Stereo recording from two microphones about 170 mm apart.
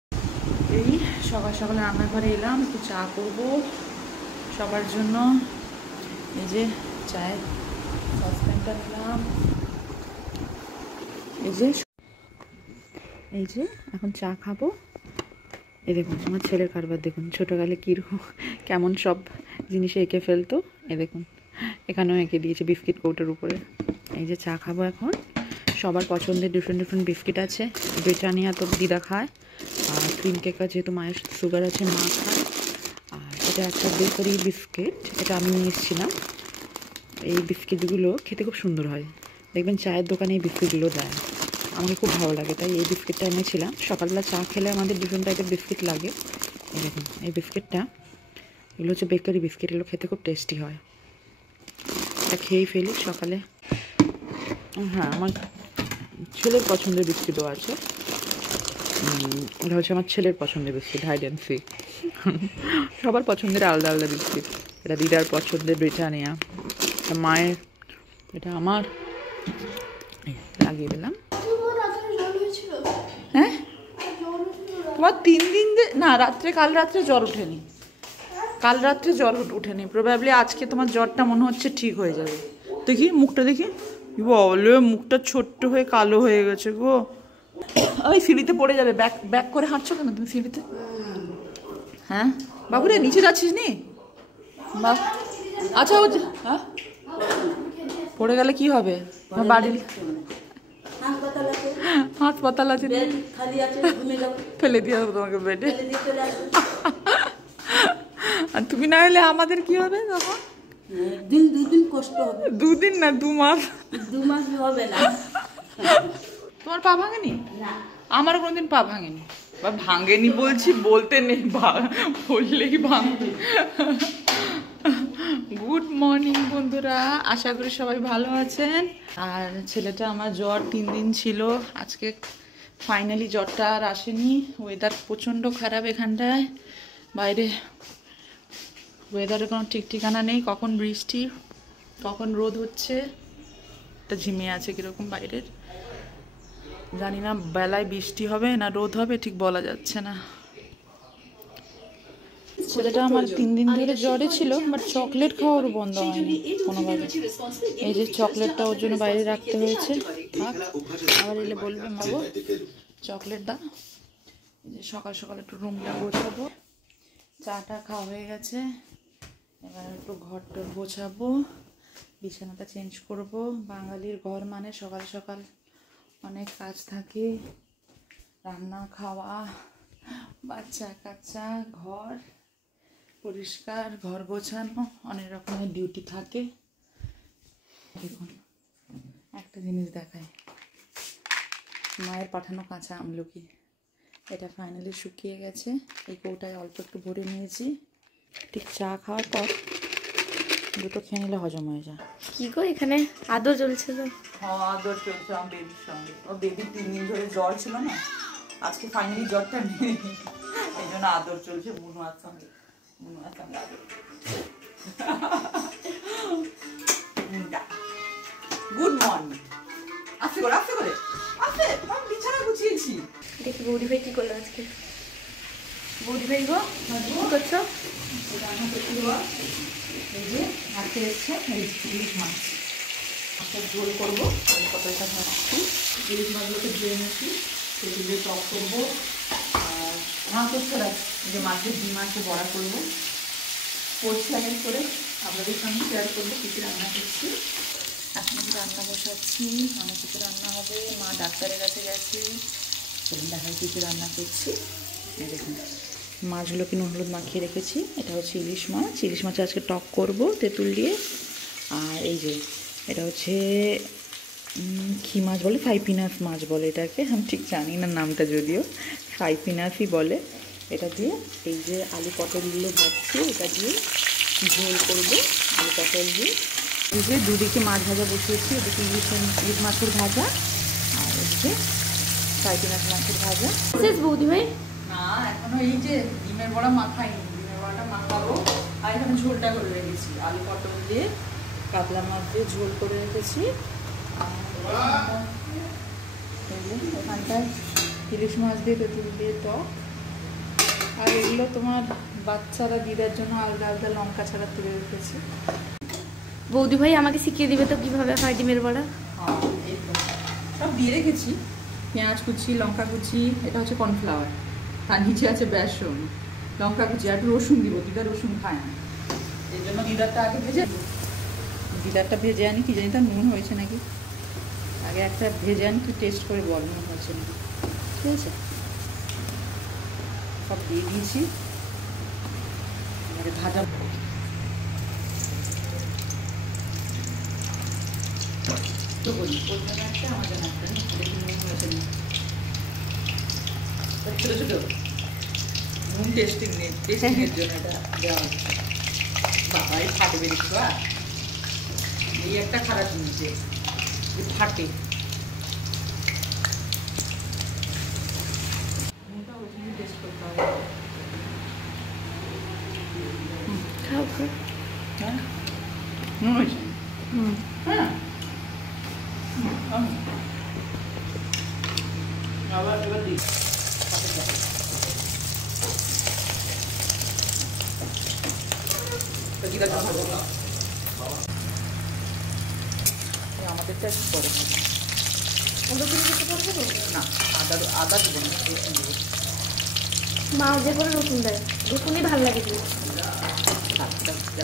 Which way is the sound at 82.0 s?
20° right (ahead or behind).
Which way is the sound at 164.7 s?
20° right (ahead or behind).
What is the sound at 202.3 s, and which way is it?
Speech, 10° left (ahead or behind).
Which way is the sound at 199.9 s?
20° right (ahead or behind).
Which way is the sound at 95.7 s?
25° right (ahead or behind).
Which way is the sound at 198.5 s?
5° right (ahead or behind).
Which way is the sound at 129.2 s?
15° right (ahead or behind).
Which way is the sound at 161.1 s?
5° right (ahead or behind).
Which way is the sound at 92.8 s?
10° left (ahead or behind).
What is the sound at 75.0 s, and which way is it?
Speech, 5° right (ahead or behind).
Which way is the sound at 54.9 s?
20° right (ahead or behind).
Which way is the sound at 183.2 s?
Centre (ahead or behind).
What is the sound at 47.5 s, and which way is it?
Speech, 10° right (ahead or behind).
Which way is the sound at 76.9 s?
10° left (ahead or behind).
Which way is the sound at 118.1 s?
10° right (ahead or behind).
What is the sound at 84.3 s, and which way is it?
Speech, 5° right (ahead or behind).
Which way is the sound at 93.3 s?
5° right (ahead or behind).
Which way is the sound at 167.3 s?
Centre (ahead or behind).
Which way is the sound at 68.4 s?
30° right (ahead or behind).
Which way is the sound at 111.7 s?
20° right (ahead or behind).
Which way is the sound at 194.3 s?
20° left (ahead or behind).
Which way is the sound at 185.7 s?
20° right (ahead or behind).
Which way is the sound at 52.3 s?
10° right (ahead or behind).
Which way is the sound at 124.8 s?
15° right (ahead or behind).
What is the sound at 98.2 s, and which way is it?
Speech, 10° right (ahead or behind).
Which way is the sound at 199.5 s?
25° right (ahead or behind).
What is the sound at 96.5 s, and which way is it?
Speech, 40° right (ahead or behind).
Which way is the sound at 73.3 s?
5° right (ahead or behind).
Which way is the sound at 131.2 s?
15° right (ahead or behind).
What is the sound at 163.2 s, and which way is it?
Speech, 10° right (ahead or behind).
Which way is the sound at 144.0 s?
5° right (ahead or behind).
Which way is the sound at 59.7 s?
10° right (ahead or behind).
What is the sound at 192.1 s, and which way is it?
Speech, 20° left (ahead or behind).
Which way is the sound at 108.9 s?
15° right (ahead or behind).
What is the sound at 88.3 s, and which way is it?
A woman's voice, 5° left (ahead or behind).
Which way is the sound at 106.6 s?
5° right (ahead or behind).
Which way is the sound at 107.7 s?
5° right (ahead or behind).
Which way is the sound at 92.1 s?
Centre (ahead or behind).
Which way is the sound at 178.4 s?
10° left (ahead or behind).